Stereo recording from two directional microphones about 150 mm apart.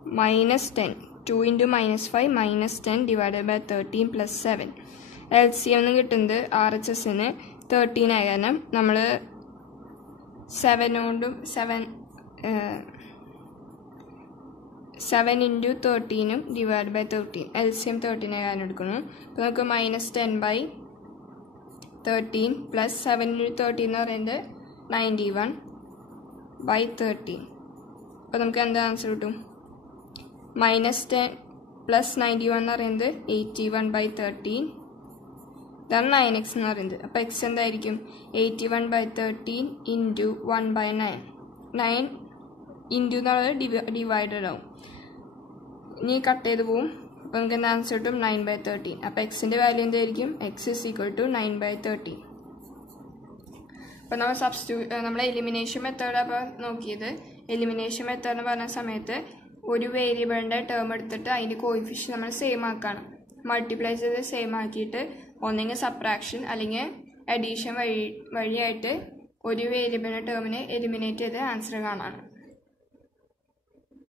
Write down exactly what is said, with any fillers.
minus ten. two into minus five minus ten divided by thirteen plus seven. L C M കിട്ടുന്നത് R H S ന് thirteen ആയ കാരണം നമ്മൾ seven കൊണ്ടും seven seven into thirteen divided by thirteen. L C M thirteen ആയ കാരണം എടുക്കുന്നു. അപ്പോൾ നമുക്ക് minus ten by thirteen plus seven into thirteen എന്ന് പറയുന്നത് ninety-one by thirteen. അപ്പോൾ നമുക്ക് എന്താ ആൻസർ കിട്ടും? minus ten plus ninety-one എന്ന് പറയുന്നത് eighty-one by thirteen. ഇതാണ് nine x എന്ന് പറയുന്നത്. അപ്പോൾ x എന്തായിരിക്കും? eighty-one by thirteen into one by nine. nine into എന്നുള്ളത് ഡിവൈഡഡ് ആവും. ഇനി കട്ട് ചെയ്ത് പോവും. അപ്പോൾ നമുക്ക് എന്താ ആൻസർ കിട്ടും? nine by thirteen. അപ്പോൾ എക്സിൻ്റെ വാല്യൂ എന്തായിരിക്കും? x is equal to nine by thirteen. അപ്പോൾ നമ്മൾ സബ്സ്റ്റിറ്റ്യൂട്ട് നമ്മൾ എലിമിനേഷൻ മെത്തേഡ് അപ്പോൾ നോക്കിയത്. എലിമിനേഷൻ മെത്തേഡ് എന്ന് പറഞ്ഞ സമയത്ത് ഒരു വേരിയബിളിൻ്റെ ടേം എടുത്തിട്ട് അതിൻ്റെ കോയിഫിഷ്യൻ നമ്മൾ സെയിം ആക്കണം. മൾട്ടിപ്ലൈ ചെയ്ത് സെയിം ആക്കിയിട്ട് ഒന്നെങ്കിൽ സബ്ട്രാക്ഷൻ അല്ലെങ്കിൽ അഡീഷൻ വഴി വഴിയായിട്ട് ഒരു വേരിയബിളിൻ്റെ ടേമിനെ എലിമിനേറ്റ് ചെയ്ത് ആൻസർ കാണാണ്.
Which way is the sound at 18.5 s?
40° left (ahead or behind).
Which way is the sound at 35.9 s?
35° left (ahead or behind).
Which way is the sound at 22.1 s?
35° left (ahead or behind).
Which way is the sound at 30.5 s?
35° left (ahead or behind).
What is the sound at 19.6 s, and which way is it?
A woman's voice, 35° left (ahead or behind).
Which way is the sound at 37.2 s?
30° left (ahead or behind).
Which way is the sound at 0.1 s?
45° left (ahead or behind).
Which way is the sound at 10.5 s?
45° left (ahead or behind).